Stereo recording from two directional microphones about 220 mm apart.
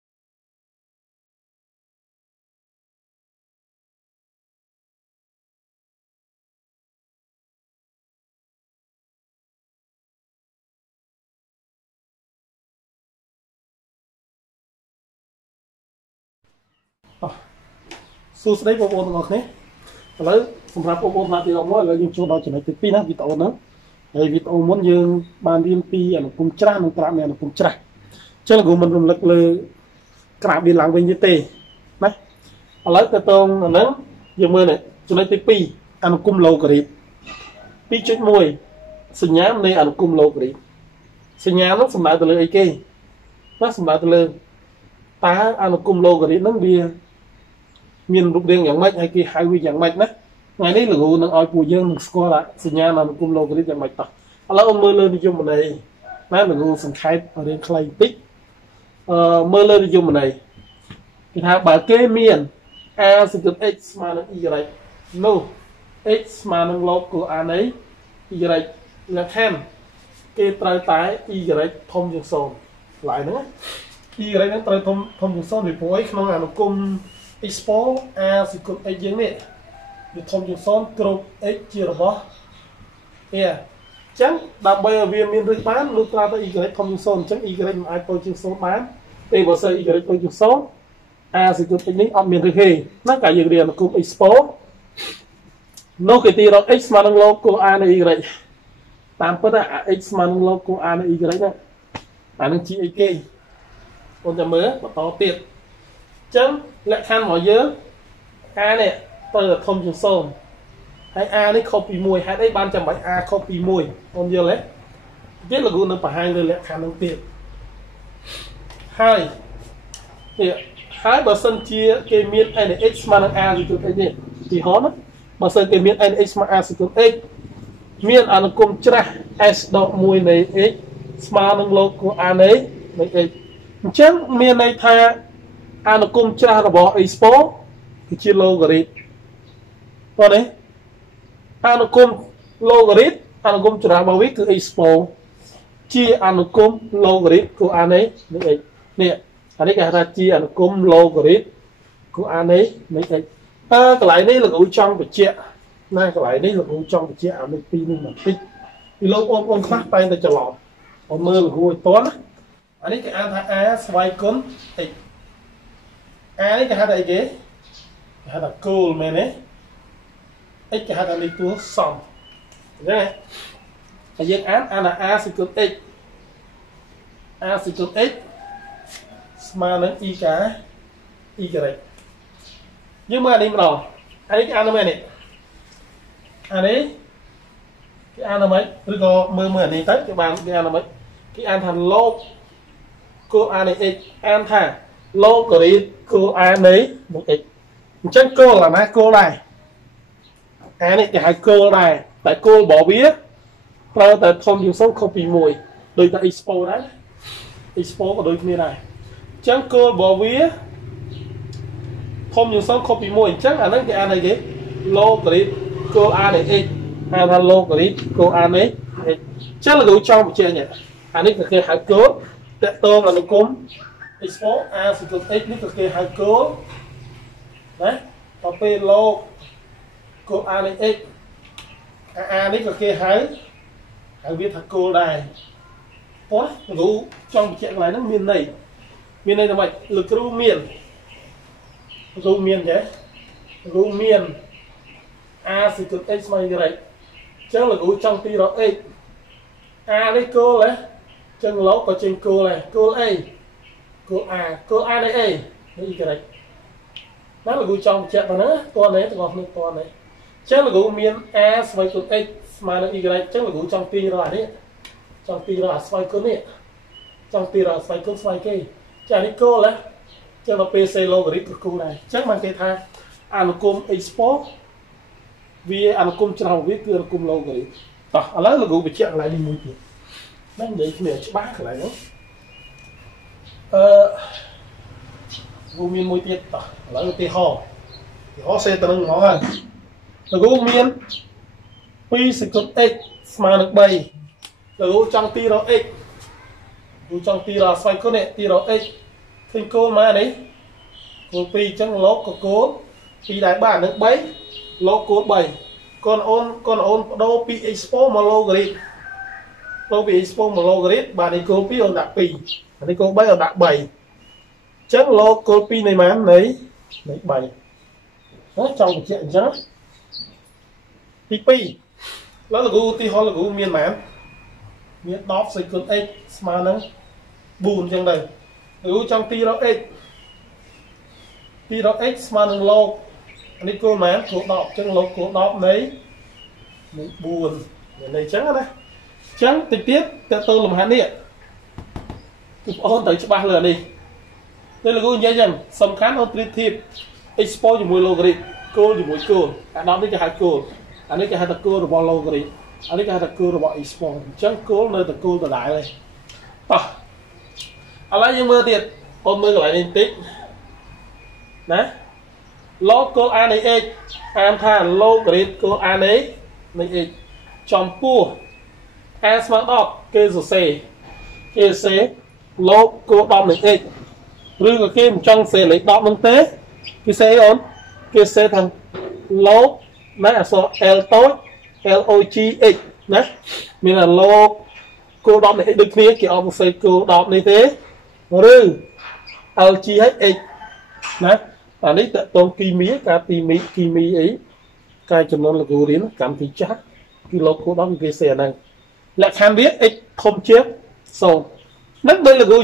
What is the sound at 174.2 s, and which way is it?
Speech, 15° right (ahead or behind).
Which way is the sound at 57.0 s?
15° right (ahead or behind).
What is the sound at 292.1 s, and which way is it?
A man's voice, 20° right (ahead or behind).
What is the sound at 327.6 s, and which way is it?
A man's voice, 20° right (ahead or behind).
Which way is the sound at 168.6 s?
20° right (ahead or behind).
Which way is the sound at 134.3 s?
15° right (ahead or behind).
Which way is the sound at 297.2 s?
20° right (ahead or behind).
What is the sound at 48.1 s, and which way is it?
A man's voice, 15° right (ahead or behind).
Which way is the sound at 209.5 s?
15° right (ahead or behind).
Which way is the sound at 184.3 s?
10° right (ahead or behind).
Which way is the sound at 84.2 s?
10° right (ahead or behind).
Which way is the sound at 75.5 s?
5° right (ahead or behind).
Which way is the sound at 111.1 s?
15° right (ahead or behind).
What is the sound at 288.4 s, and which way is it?
A man's voice, 15° right (ahead or behind).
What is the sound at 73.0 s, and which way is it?
Speech, 10° right (ahead or behind).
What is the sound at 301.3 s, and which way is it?
A man's voice, 15° right (ahead or behind).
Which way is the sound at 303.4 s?
20° right (ahead or behind).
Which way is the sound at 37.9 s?
10° right (ahead or behind).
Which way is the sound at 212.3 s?
20° right (ahead or behind).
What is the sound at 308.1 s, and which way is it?
Speech, 15° right (ahead or behind).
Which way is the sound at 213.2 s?
20° right (ahead or behind).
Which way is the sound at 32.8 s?
10° right (ahead or behind).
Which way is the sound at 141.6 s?
15° right (ahead or behind).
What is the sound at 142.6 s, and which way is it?
Speech, 10° right (ahead or behind).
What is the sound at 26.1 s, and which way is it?
Speech, 15° right (ahead or behind).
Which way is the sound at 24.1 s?
20° right (ahead or behind).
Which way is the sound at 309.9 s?
15° right (ahead or behind).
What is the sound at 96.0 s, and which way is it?
Speech, 10° right (ahead or behind).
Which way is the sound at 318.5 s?
20° right (ahead or behind).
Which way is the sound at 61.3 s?
15° right (ahead or behind).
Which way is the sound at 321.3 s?
15° right (ahead or behind).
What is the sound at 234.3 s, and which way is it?
Speech, 20° right (ahead or behind).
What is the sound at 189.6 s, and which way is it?
Speech, 15° right (ahead or behind).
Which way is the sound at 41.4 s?
10° right (ahead or behind).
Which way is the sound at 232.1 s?
20° right (ahead or behind).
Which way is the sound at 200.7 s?
20° right (ahead or behind).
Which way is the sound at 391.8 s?
20° right (ahead or behind).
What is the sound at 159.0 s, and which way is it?
Speech, 15° right (ahead or behind).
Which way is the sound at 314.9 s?
15° right (ahead or behind).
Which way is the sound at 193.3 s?
15° right (ahead or behind).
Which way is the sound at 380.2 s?
15° right (ahead or behind).